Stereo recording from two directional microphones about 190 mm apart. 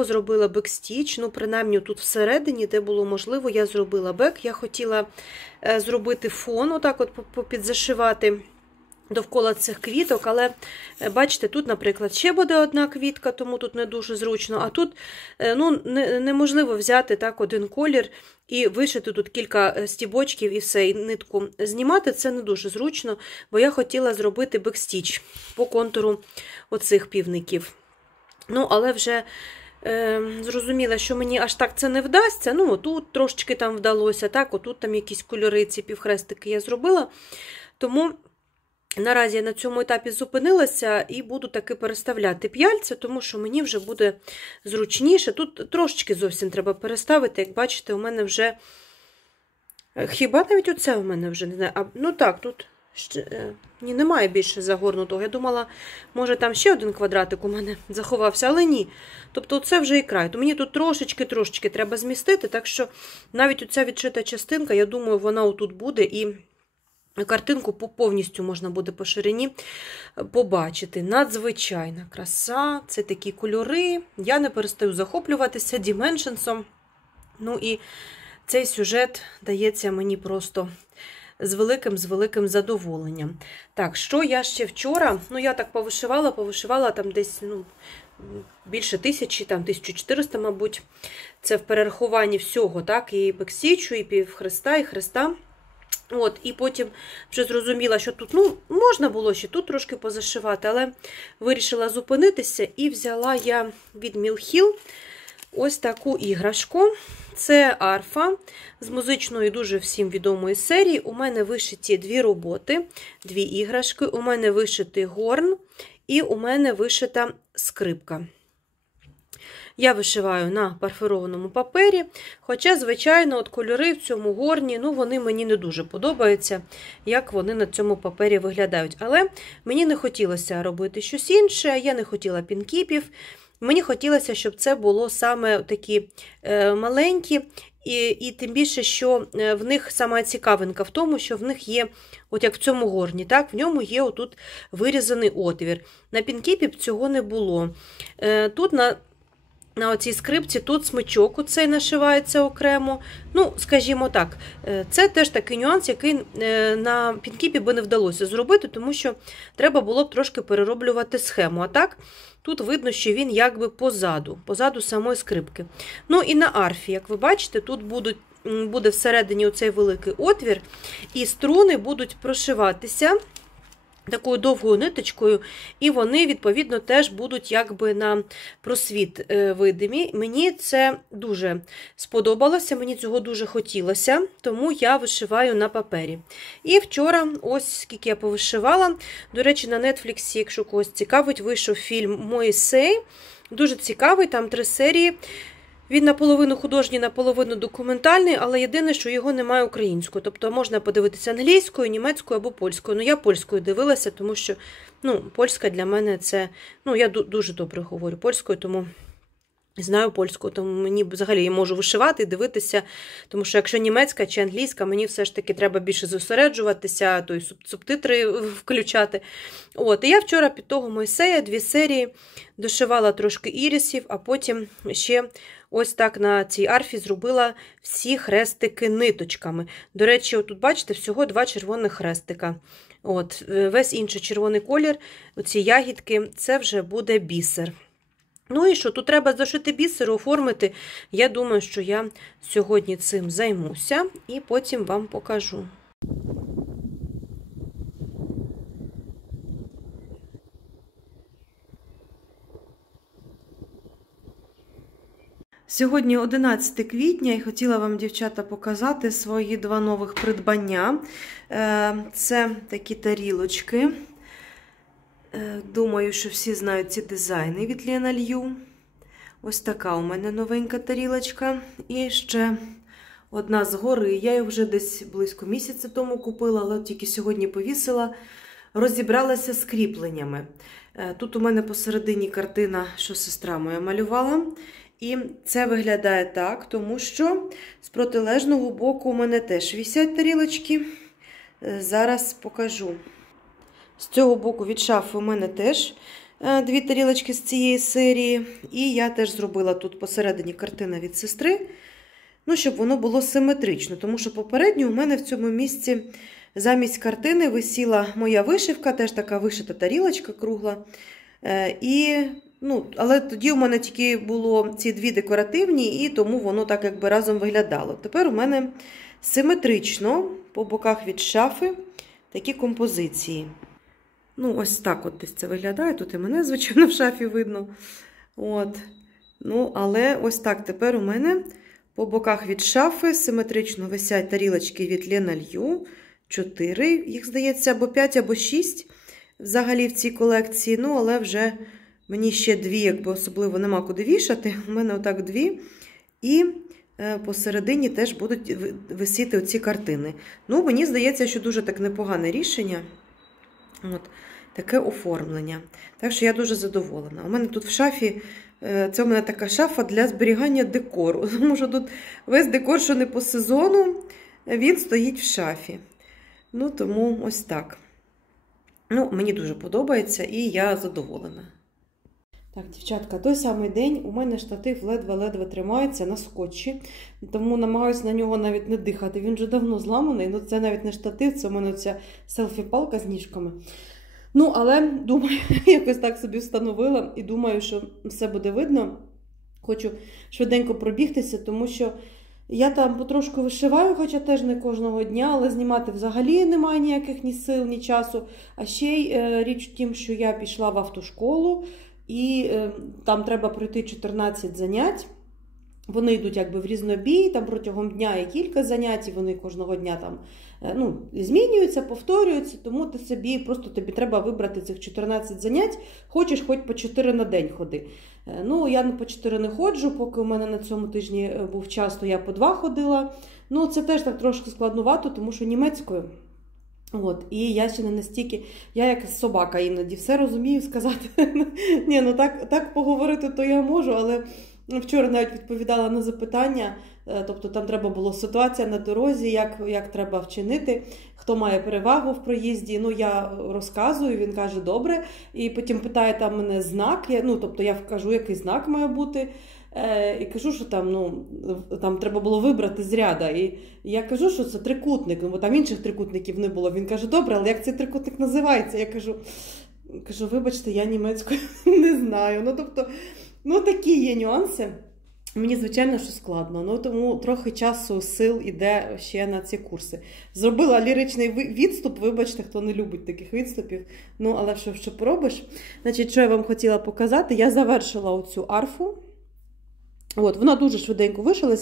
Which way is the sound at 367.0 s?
5° right (ahead or behind).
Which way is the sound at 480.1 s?
30° right (ahead or behind).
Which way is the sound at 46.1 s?
5° right (ahead or behind).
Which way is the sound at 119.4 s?
Centre (ahead or behind).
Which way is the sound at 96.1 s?
5° right (ahead or behind).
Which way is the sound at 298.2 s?
Centre (ahead or behind).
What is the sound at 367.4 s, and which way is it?
Speech, 10° right (ahead or behind).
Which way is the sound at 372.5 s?
35° right (ahead or behind).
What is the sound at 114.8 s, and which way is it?
Speech, centre (ahead or behind).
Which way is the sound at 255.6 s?
5° right (ahead or behind).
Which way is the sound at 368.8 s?
5° right (ahead or behind).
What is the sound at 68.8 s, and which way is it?
Speech, centre (ahead or behind).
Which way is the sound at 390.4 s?
40° right (ahead or behind).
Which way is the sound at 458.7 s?
40° right (ahead or behind).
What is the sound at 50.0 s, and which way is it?
Speech, 10° right (ahead or behind).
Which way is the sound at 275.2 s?
5° left (ahead or behind).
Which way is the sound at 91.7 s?
Centre (ahead or behind).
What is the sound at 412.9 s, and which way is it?
Speech, 35° right (ahead or behind).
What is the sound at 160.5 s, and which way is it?
Speech, 5° left (ahead or behind).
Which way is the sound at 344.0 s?
5° right (ahead or behind).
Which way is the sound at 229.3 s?
Centre (ahead or behind).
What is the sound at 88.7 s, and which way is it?
Speech, 5° right (ahead or behind).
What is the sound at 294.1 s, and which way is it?
Speech, centre (ahead or behind).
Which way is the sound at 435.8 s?
40° right (ahead or behind).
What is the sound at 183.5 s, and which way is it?
Speech, centre (ahead or behind).